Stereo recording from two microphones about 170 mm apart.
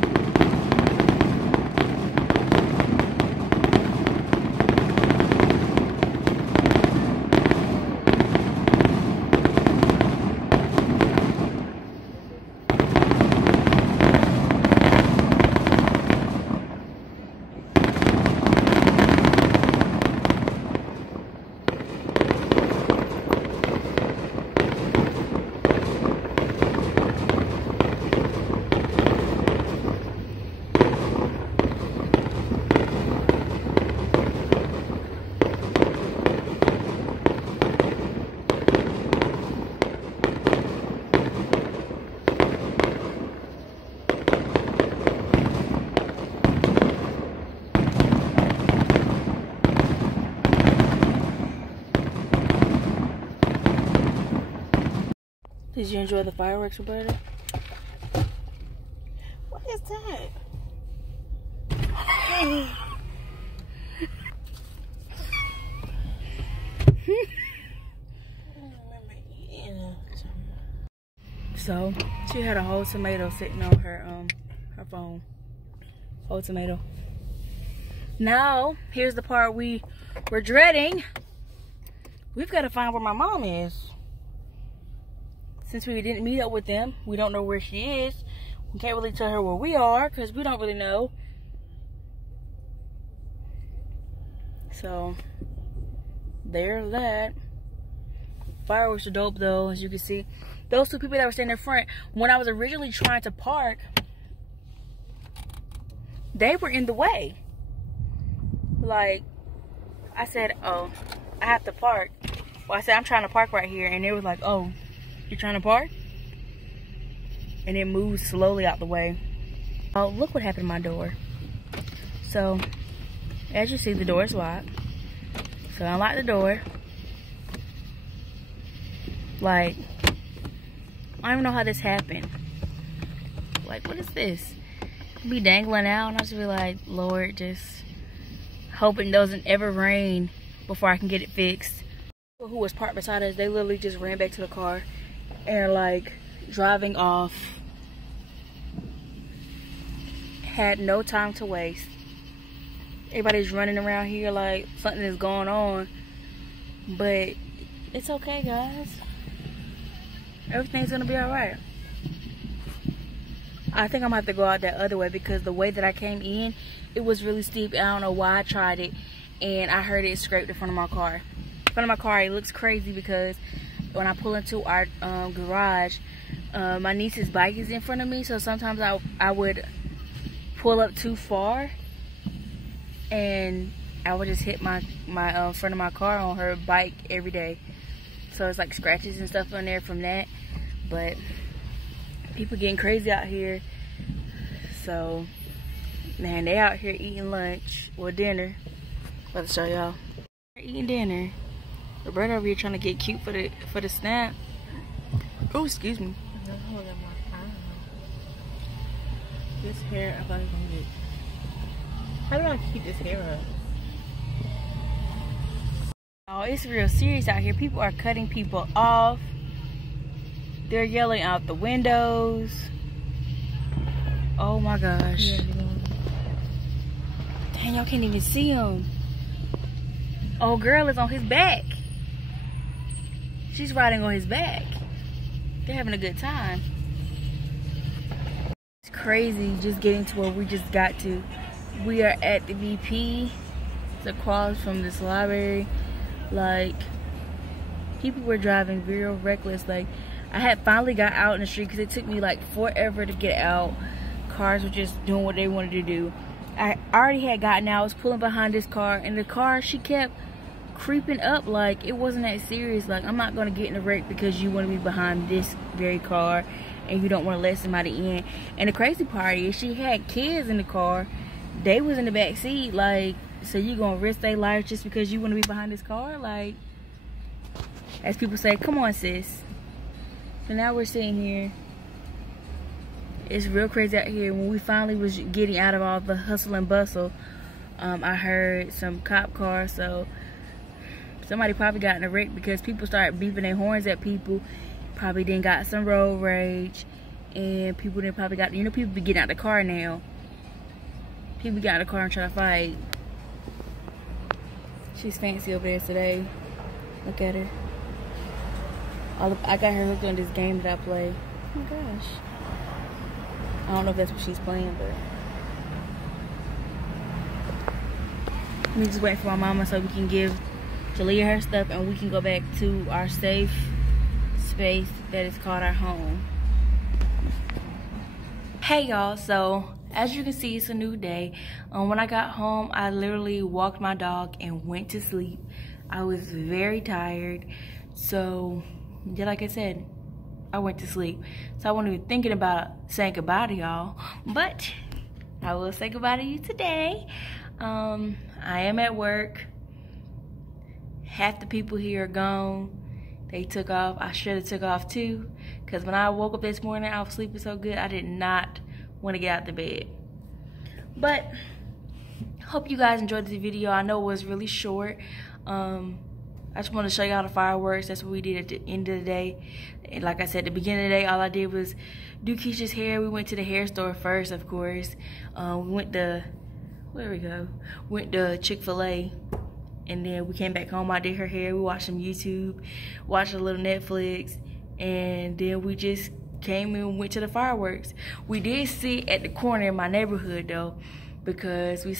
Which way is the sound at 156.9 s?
15° right (ahead or behind).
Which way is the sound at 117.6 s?
10° right (ahead or behind).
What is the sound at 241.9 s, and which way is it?
Speech, 5° right (ahead or behind).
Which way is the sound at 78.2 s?
20° right (ahead or behind).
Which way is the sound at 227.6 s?
40° right (ahead or behind).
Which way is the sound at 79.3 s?
5° right (ahead or behind).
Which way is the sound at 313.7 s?
25° right (ahead or behind).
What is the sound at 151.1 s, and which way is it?
Speech, 5° right (ahead or behind).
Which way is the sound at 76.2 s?
35° right (ahead or behind).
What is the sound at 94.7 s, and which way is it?
Speech, 15° right (ahead or behind).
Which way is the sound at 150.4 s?
20° right (ahead or behind).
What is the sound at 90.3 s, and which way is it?
Speech, 30° right (ahead or behind).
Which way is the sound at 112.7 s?
5° right (ahead or behind).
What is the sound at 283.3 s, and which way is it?
Speech, 10° right (ahead or behind).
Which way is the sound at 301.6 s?
10° right (ahead or behind).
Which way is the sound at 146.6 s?
30° right (ahead or behind).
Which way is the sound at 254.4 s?
10° right (ahead or behind).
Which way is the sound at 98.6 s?
30° right (ahead or behind).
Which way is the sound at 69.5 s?
35° left (ahead or behind).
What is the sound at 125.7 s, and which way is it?
Speech, 10° right (ahead or behind).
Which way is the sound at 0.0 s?
Centre (ahead or behind).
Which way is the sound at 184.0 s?
15° right (ahead or behind).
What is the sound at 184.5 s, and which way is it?
Speech, 15° right (ahead or behind).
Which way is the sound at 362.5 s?
Centre (ahead or behind).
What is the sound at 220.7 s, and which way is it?
Speech, 5° left (ahead or behind).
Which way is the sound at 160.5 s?
15° right (ahead or behind).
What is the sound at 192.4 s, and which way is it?
Speech, 15° right (ahead or behind).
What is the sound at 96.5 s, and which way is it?
Speech, 25° right (ahead or behind).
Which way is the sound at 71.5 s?
15° right (ahead or behind).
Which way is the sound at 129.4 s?
10° right (ahead or behind).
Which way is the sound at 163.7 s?
15° right (ahead or behind).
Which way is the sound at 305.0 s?
25° right (ahead or behind).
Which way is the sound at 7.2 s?
Centre (ahead or behind).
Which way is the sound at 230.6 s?
10° right (ahead or behind).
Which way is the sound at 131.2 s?
10° right (ahead or behind).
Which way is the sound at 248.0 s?
5° right (ahead or behind).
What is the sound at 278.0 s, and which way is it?
Speech, 10° right (ahead or behind).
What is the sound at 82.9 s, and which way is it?
Speech, 15° right (ahead or behind).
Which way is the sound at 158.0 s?
30° right (ahead or behind).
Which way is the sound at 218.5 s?
Centre (ahead or behind).